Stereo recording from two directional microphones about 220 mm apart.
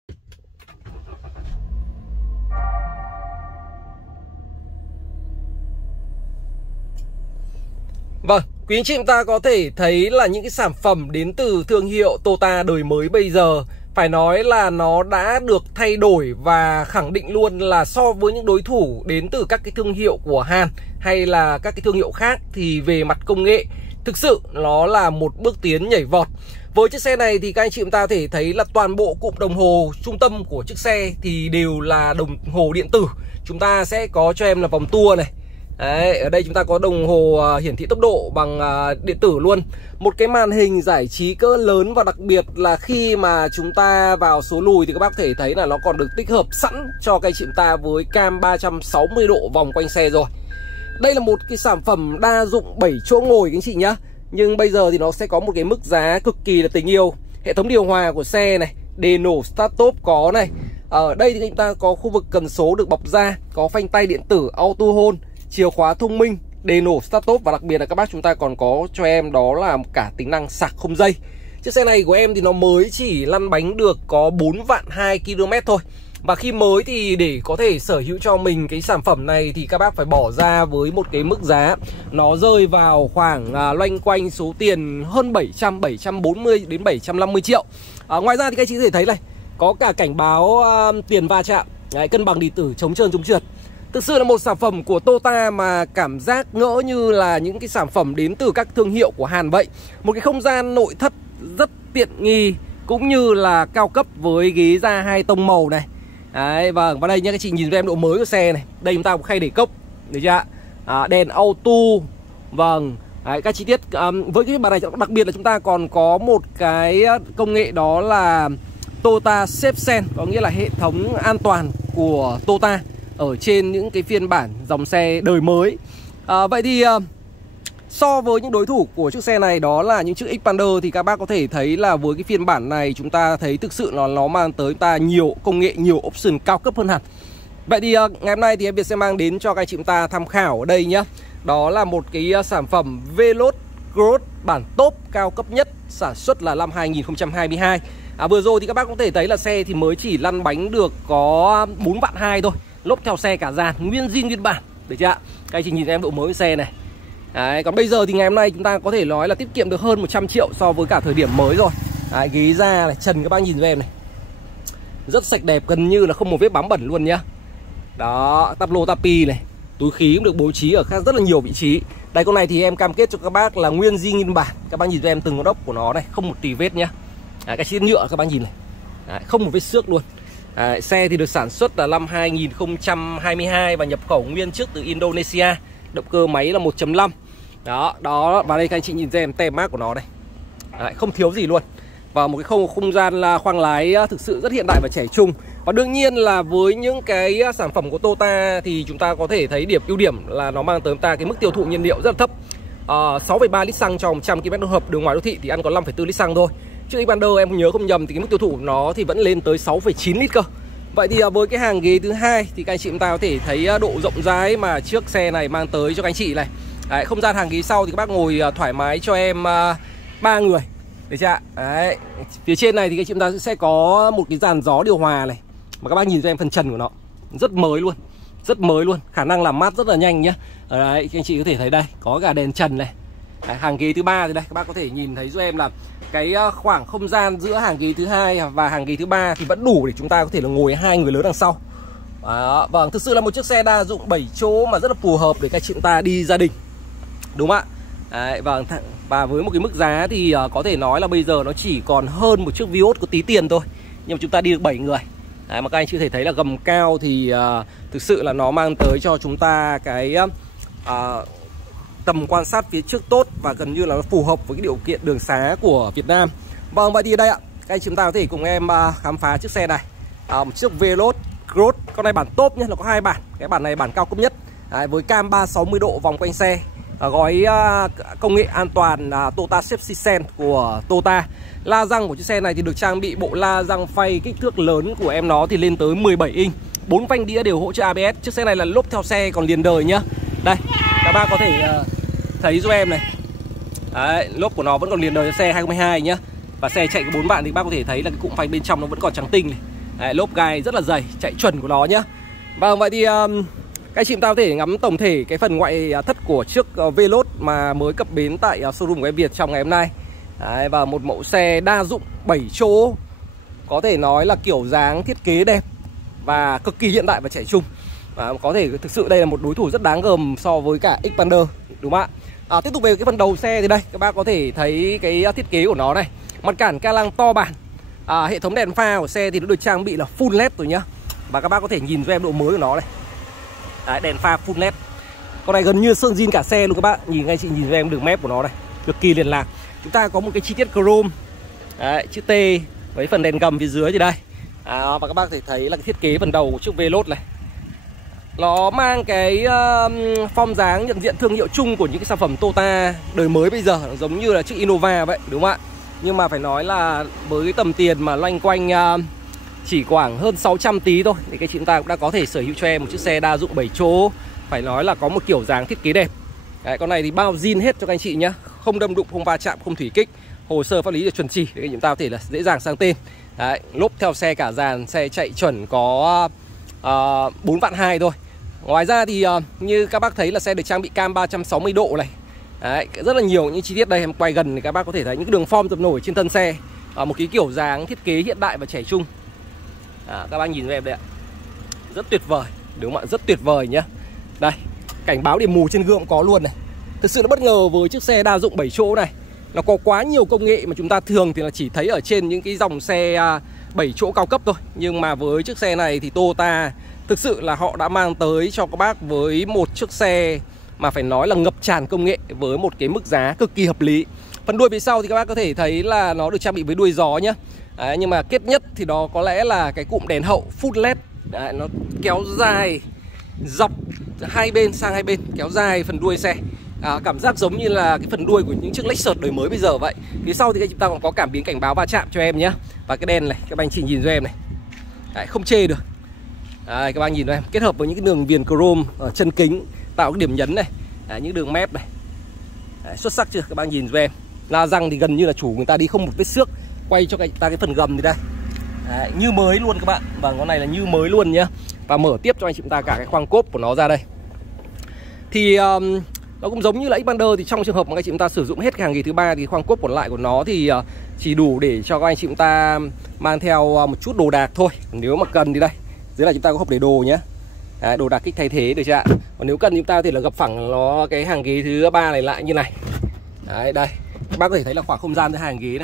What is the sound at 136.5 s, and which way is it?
Speech, 10° right (ahead or behind).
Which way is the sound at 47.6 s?
20° left (ahead or behind).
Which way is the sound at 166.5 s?
5° right (ahead or behind).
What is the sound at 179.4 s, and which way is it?
Speech, 15° right (ahead or behind).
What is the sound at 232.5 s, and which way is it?
Speech, 5° right (ahead or behind).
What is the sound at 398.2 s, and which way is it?
Speech, 5° right (ahead or behind).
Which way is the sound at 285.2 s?
5° right (ahead or behind).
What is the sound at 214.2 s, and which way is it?
Speech, centre (ahead or behind).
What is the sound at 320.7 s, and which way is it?
Speech, 15° right (ahead or behind).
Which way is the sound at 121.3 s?
Centre (ahead or behind).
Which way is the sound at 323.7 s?
15° right (ahead or behind).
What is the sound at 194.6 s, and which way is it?
A man's voice, 10° left (ahead or behind).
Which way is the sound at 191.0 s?
10° left (ahead or behind).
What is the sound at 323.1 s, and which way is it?
Speech, 5° left (ahead or behind).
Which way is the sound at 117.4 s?
5° left (ahead or behind).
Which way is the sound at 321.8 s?
Centre (ahead or behind).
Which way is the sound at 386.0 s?
5° left (ahead or behind).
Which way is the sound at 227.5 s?
Centre (ahead or behind).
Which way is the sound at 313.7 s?
15° right (ahead or behind).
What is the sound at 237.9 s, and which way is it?
Speech, 20° right (ahead or behind).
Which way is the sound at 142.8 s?
Centre (ahead or behind).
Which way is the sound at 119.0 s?
Centre (ahead or behind).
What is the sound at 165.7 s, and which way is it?
Speech, 10° right (ahead or behind).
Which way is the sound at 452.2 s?
5° left (ahead or behind).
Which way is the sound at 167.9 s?
10° left (ahead or behind).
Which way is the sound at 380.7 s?
Centre (ahead or behind).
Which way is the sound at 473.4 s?
20° right (ahead or behind).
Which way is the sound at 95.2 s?
10° left (ahead or behind).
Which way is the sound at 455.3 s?
Centre (ahead or behind).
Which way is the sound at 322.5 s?
15° right (ahead or behind).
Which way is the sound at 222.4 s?
Centre (ahead or behind).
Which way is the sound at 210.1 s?
10° right (ahead or behind).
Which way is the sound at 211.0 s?
15° left (ahead or behind).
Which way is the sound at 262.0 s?
10° right (ahead or behind).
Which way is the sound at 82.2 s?
30° left (ahead or behind).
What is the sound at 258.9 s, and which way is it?
Speech, 15° right (ahead or behind).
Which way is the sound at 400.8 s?
5° left (ahead or behind).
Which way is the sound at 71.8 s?
25° right (ahead or behind).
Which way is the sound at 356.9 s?
5° left (ahead or behind).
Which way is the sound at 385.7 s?
10° right (ahead or behind).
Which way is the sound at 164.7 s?
25° right (ahead or behind).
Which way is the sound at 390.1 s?
5° right (ahead or behind).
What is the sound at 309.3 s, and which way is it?
Speech, 10° right (ahead or behind).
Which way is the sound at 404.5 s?
Centre (ahead or behind).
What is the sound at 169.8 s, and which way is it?
Speech, 25° left (ahead or behind).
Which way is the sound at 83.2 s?
5° left (ahead or behind).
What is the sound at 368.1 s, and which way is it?
Speech, 5° left (ahead or behind).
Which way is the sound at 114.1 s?
15° left (ahead or behind).